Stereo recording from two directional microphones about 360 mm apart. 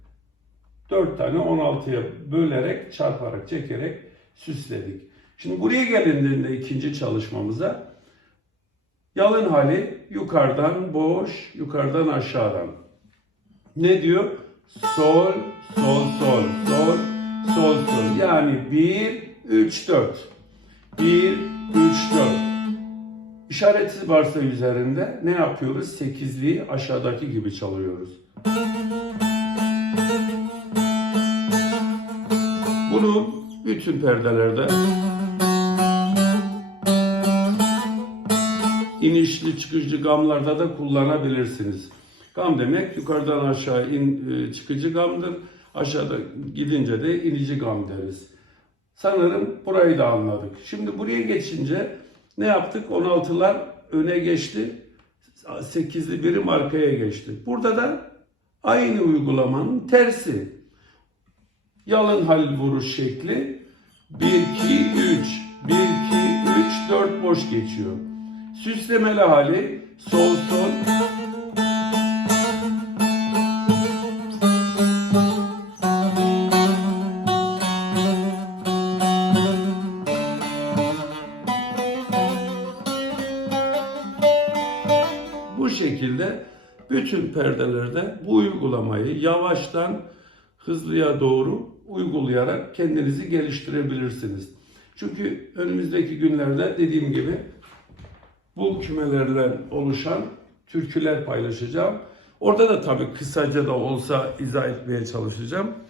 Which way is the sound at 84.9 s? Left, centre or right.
Centre.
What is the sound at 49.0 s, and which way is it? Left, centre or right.
A man's voice, centre.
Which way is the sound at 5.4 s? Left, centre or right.
Centre.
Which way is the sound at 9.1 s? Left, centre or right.
Centre.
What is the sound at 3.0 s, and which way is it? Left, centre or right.
Music, centre.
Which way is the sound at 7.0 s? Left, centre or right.
Centre.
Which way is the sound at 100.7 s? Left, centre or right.
Centre.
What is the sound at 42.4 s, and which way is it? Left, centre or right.
A man's voice, centre.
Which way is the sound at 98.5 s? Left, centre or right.
Centre.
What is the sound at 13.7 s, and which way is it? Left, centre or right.
Music, centre.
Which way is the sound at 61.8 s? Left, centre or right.
Centre.